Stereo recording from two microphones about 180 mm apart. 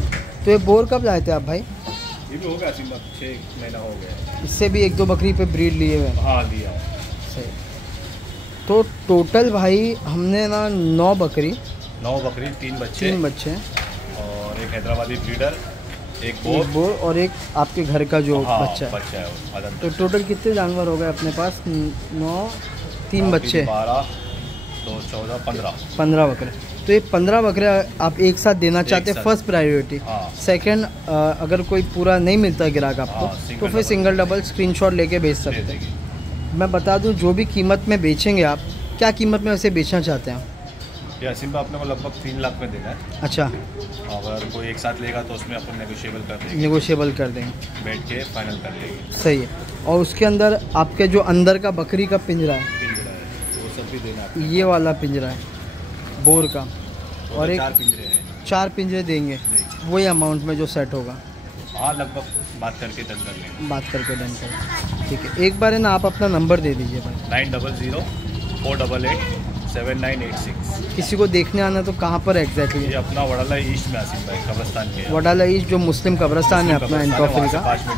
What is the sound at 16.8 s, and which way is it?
Speech, 10° right (ahead or behind).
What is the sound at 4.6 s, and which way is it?
Speech, 5° left (ahead or behind).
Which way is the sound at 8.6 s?
10° left (ahead or behind).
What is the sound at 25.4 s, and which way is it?
Speech, 5° right (ahead or behind).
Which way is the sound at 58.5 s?
5° left (ahead or behind).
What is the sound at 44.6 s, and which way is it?
Speech, centre (ahead or behind).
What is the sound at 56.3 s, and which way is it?
Speech, 5° left (ahead or behind).